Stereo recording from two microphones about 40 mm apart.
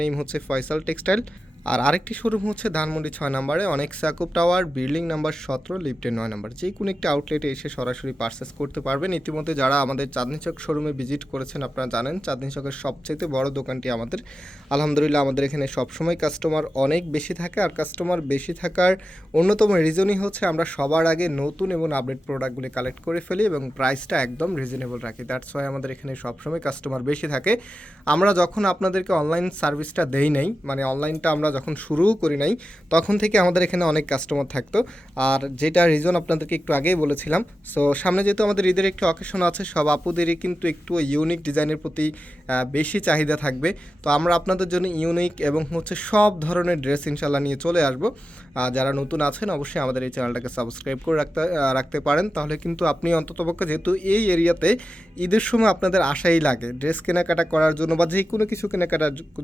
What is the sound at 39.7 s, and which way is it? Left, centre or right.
Speech, left.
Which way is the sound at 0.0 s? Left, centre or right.
Centre.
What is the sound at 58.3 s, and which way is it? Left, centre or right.
Speech, left.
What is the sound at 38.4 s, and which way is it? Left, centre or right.
Speech, left.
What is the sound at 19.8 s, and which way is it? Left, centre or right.
Speech, left.